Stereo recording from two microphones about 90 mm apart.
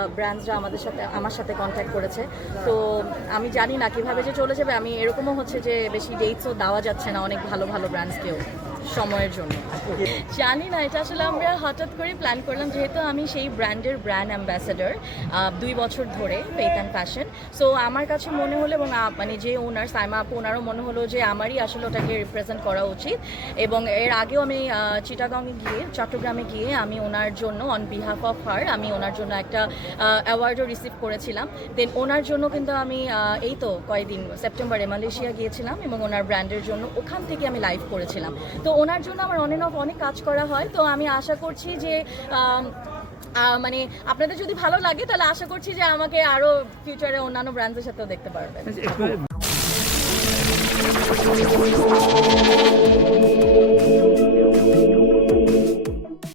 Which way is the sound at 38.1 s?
45° left (ahead or behind).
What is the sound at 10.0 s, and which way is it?
A woman's voice, 40° left (ahead or behind).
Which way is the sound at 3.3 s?
40° left (ahead or behind).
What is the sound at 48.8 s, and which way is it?
Speech, 25° left (ahead or behind).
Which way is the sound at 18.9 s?
40° left (ahead or behind).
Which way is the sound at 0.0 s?
40° left (ahead or behind).